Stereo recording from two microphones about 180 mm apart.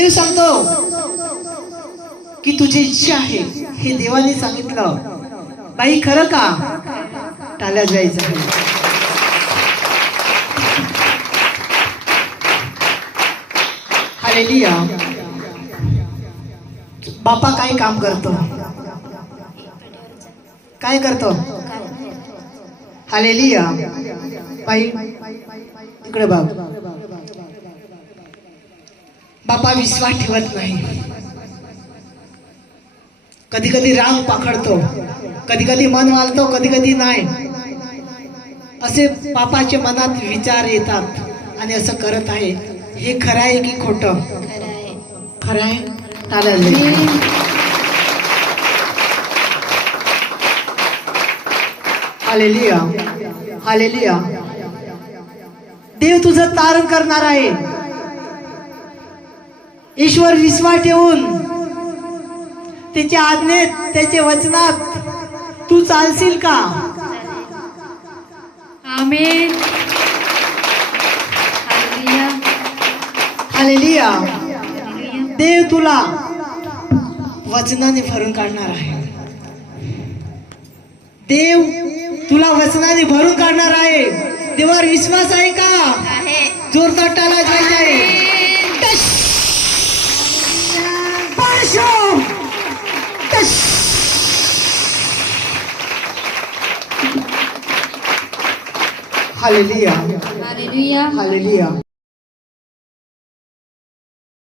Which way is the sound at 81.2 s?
70° left (ahead or behind).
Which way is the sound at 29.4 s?
70° left (ahead or behind).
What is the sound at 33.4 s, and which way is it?
A man's voice, 70° left (ahead or behind).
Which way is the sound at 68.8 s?
5° left (ahead or behind).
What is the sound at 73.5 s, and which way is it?
Chatter, centre (ahead or behind).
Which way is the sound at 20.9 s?
15° left (ahead or behind).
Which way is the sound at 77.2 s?
45° left (ahead or behind).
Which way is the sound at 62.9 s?
5° left (ahead or behind).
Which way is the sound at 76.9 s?
20° left (ahead or behind).